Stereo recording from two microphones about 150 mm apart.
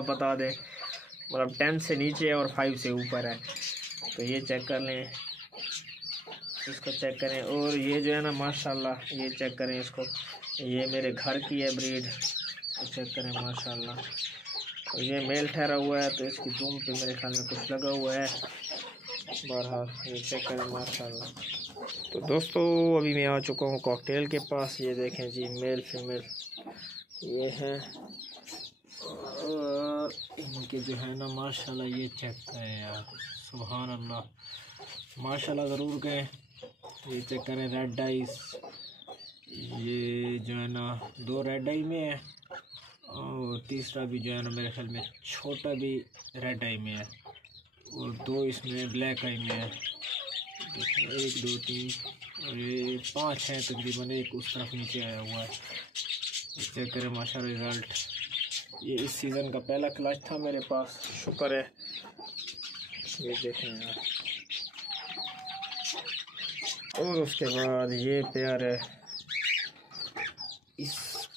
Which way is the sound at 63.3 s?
15° left (ahead or behind).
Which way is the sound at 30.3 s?
25° right (ahead or behind).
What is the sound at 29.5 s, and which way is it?
Speech, 10° left (ahead or behind).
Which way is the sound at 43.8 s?
45° right (ahead or behind).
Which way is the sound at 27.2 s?
25° left (ahead or behind).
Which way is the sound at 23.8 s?
10° right (ahead or behind).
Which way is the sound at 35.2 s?
45° right (ahead or behind).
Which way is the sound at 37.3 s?
45° right (ahead or behind).